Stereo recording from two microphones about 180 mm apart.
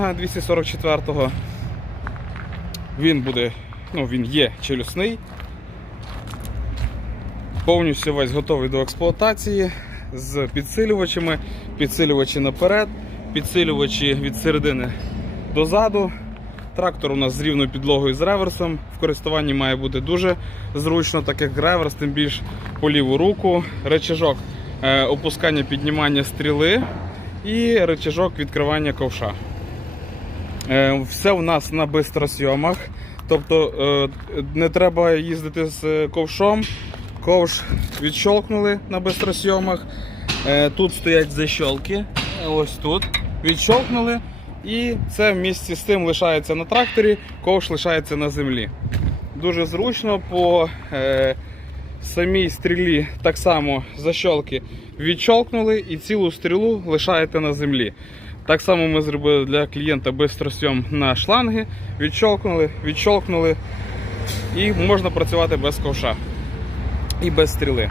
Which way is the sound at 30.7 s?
10° left (ahead or behind).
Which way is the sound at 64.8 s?
5° left (ahead or behind).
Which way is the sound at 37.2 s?
20° left (ahead or behind).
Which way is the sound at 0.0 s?
10° left (ahead or behind).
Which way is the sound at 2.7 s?
15° left (ahead or behind).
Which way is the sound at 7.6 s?
5° left (ahead or behind).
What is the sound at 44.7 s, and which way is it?
Speech, 5° right (ahead or behind).